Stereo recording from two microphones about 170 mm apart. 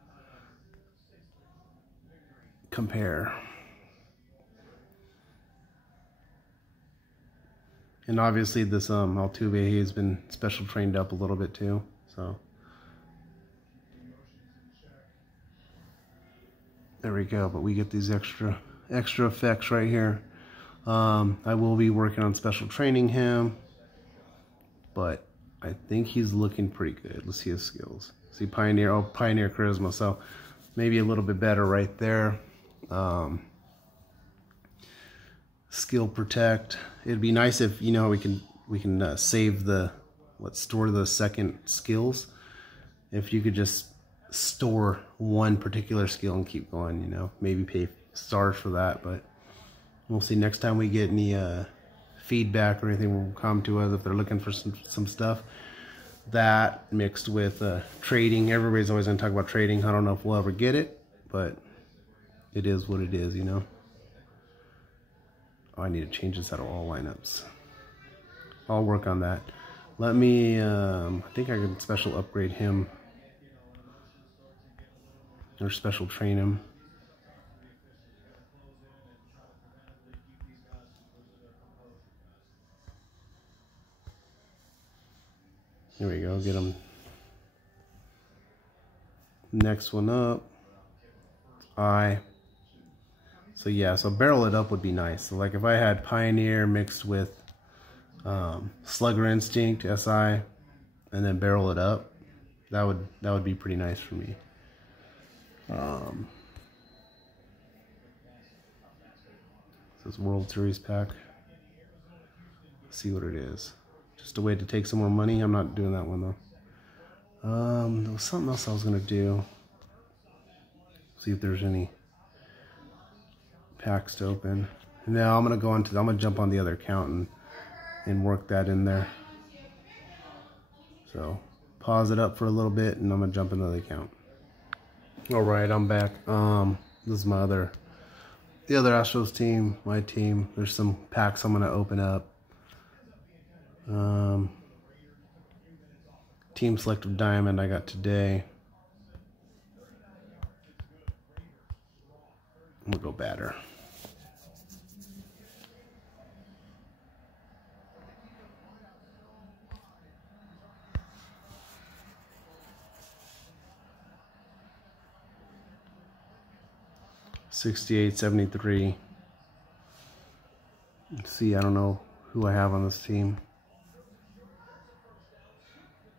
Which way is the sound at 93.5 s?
10° left (ahead or behind).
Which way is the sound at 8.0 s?
5° left (ahead or behind).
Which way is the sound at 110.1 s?
5° left (ahead or behind).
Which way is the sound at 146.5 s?
Centre (ahead or behind).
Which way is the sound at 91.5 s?
10° left (ahead or behind).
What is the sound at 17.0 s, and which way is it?
Speech, 5° left (ahead or behind).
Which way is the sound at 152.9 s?
5° left (ahead or behind).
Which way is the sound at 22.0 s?
10° left (ahead or behind).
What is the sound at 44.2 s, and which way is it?
Speech, centre (ahead or behind).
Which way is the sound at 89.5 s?
10° left (ahead or behind).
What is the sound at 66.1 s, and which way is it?
Speech, 10° left (ahead or behind).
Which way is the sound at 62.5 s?
10° left (ahead or behind).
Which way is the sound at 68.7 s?
10° left (ahead or behind).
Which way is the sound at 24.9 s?
10° left (ahead or behind).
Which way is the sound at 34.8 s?
5° left (ahead or behind).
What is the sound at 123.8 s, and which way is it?
Speech, 10° left (ahead or behind).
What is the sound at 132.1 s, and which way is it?
Speech, 15° left (ahead or behind).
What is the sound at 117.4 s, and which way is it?
Speech, 5° left (ahead or behind).